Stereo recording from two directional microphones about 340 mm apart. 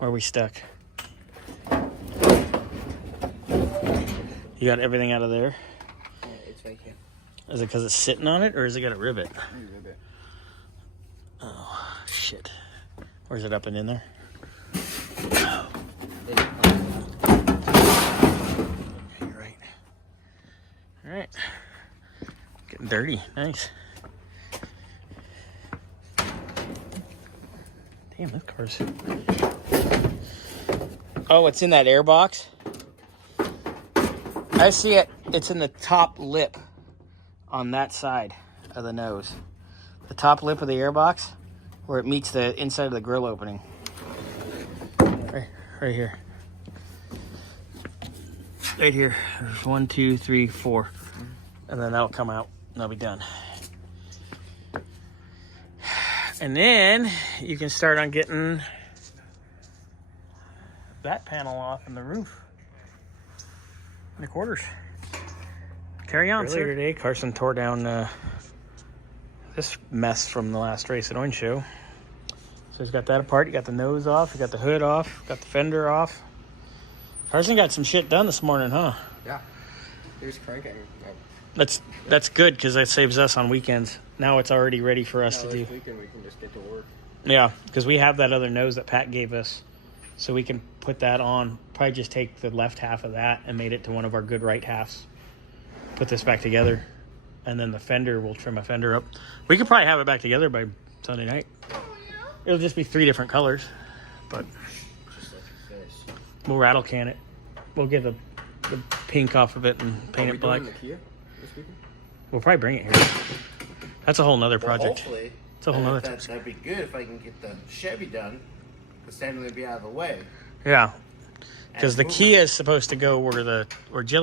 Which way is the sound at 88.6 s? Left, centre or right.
Right.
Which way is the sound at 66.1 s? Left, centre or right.
Centre.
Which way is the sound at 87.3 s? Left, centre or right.
Centre.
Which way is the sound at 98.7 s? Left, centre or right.
Right.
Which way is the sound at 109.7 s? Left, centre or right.
Right.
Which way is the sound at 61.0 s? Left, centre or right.
Centre.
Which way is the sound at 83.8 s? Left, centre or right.
Right.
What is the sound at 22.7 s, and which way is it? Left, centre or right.
Speech, centre.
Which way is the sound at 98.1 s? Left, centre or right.
Right.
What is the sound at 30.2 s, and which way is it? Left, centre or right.
Door, right.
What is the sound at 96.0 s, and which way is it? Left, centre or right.
A man's voice, right.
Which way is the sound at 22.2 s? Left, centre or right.
Centre.